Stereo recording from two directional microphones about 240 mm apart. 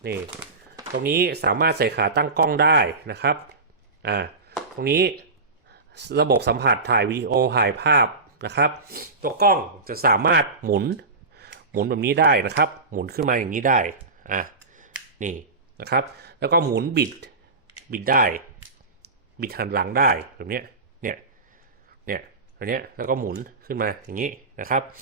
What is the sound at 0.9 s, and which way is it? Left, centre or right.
Speech, right.